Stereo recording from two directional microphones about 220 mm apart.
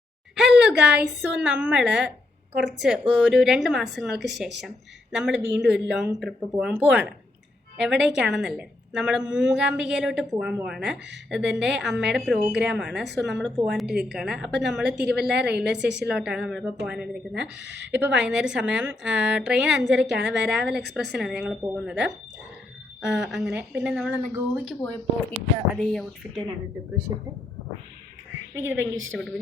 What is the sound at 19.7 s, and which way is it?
A woman's voice, 55° right (ahead or behind).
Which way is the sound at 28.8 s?
60° right (ahead or behind).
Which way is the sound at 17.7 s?
50° right (ahead or behind).